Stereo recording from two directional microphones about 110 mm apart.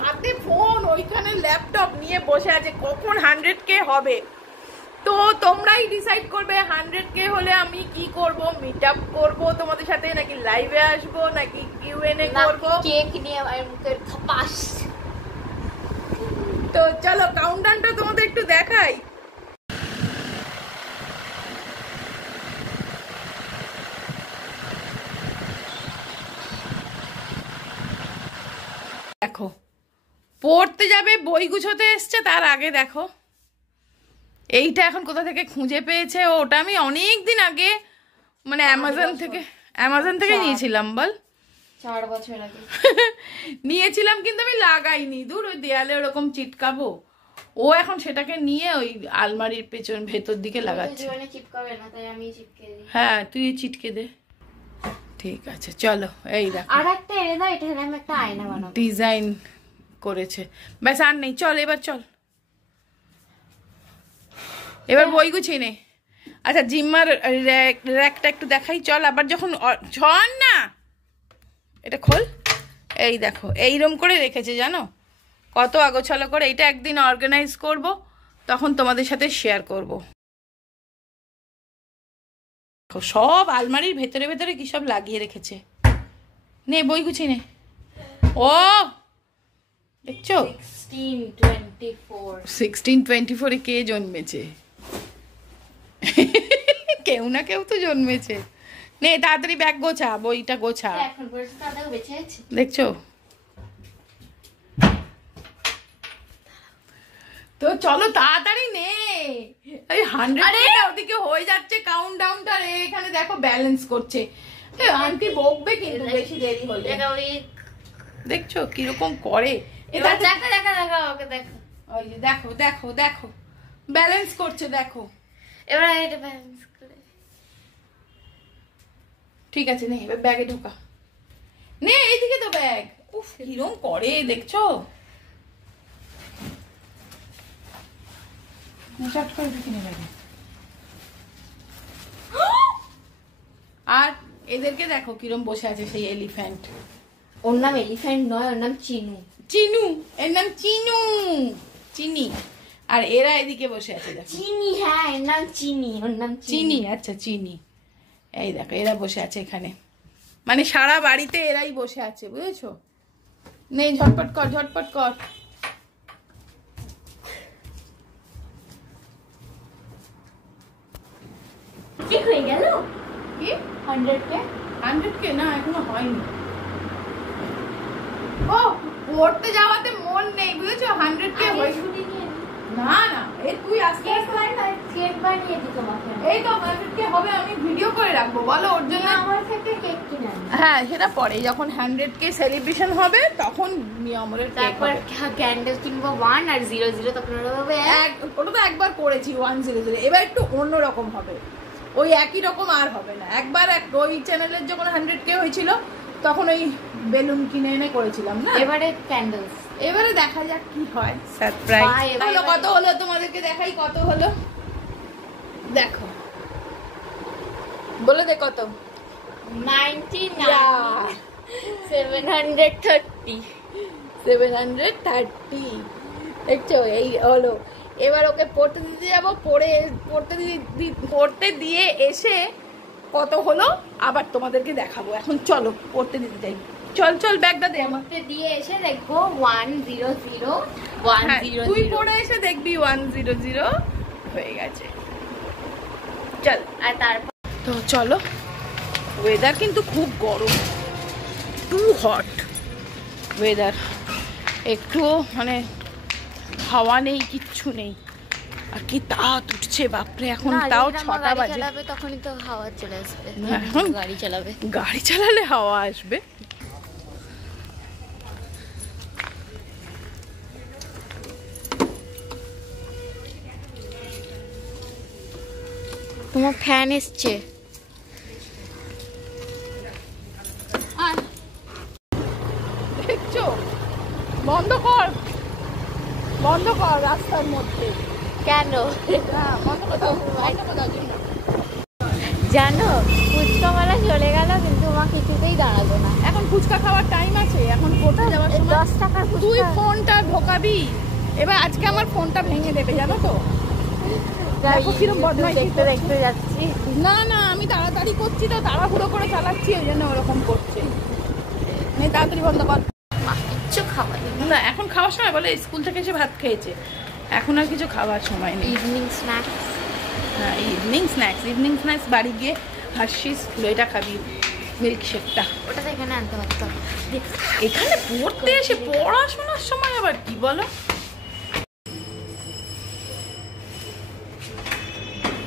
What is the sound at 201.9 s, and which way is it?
A woman's voice, 35° right (ahead or behind).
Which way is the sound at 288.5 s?
5° left (ahead or behind).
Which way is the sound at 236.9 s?
Centre (ahead or behind).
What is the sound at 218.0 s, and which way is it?
A woman's voice, 40° left (ahead or behind).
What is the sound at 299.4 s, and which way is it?
Speech, 35° left (ahead or behind).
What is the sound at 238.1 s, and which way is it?
A woman's voice, 90° left.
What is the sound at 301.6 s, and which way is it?
Speech, centre (ahead or behind).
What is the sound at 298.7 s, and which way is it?
Speech, 20° right (ahead or behind).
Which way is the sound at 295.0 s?
35° right (ahead or behind).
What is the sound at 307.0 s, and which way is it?
Speech, 45° left (ahead or behind).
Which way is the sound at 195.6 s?
30° left (ahead or behind).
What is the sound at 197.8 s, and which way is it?
A woman's voice, 30° right (ahead or behind).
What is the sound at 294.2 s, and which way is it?
Vehicle, 20° right (ahead or behind).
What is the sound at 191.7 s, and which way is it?
A woman's voice, 25° right (ahead or behind).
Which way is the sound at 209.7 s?
45° right (ahead or behind).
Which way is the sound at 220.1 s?
70° left (ahead or behind).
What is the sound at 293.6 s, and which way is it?
Vehicle, 5° right (ahead or behind).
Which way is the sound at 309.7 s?
20° left (ahead or behind).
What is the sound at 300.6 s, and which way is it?
Speech, 10° left (ahead or behind).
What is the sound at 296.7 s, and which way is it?
Speech, 20° left (ahead or behind).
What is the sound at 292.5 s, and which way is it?
Speech, 5° right (ahead or behind).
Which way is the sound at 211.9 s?
25° left (ahead or behind).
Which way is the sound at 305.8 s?
25° right (ahead or behind).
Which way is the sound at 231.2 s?
10° left (ahead or behind).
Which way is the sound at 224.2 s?
55° left (ahead or behind).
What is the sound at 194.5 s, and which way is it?
A woman's voice, 10° left (ahead or behind).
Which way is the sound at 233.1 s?
15° left (ahead or behind).